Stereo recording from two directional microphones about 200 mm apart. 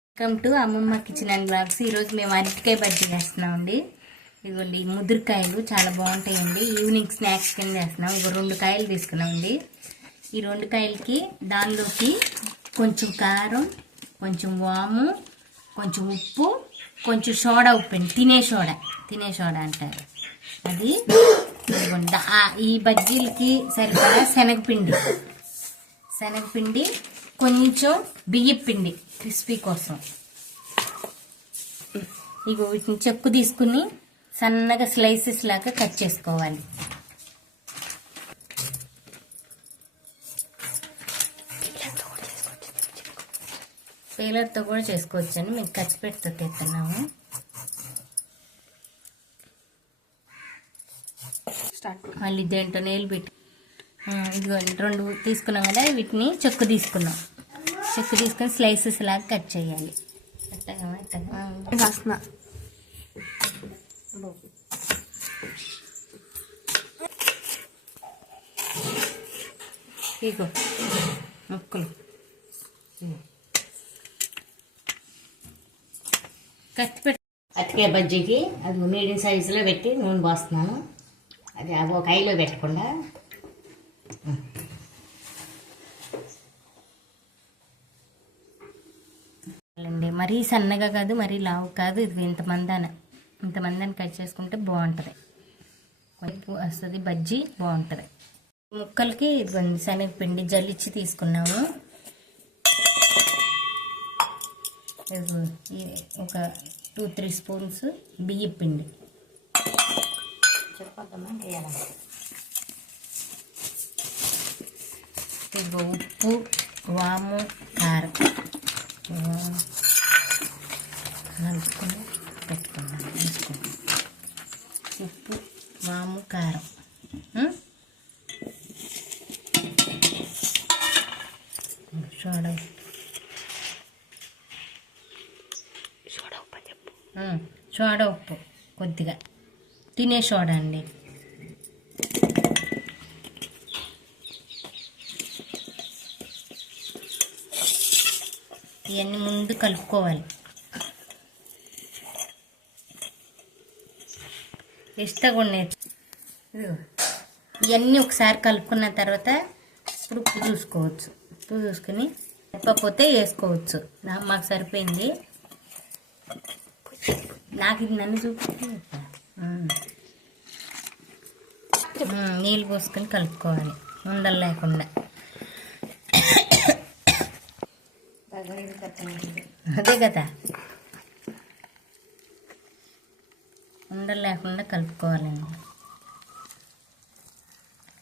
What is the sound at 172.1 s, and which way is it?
Speech, 70° right (ahead or behind).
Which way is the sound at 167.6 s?
65° right (ahead or behind).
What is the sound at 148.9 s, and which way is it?
Speech, 80° right.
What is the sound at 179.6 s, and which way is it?
Speech, 55° right (ahead or behind).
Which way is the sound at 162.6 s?
65° right (ahead or behind).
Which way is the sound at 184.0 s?
65° right (ahead or behind).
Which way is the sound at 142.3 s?
Centre (ahead or behind).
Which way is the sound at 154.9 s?
90° right.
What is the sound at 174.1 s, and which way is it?
Speech, 70° right (ahead or behind).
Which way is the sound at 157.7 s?
65° right (ahead or behind).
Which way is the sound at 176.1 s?
75° right (ahead or behind).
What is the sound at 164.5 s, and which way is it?
Speech, 65° right (ahead or behind).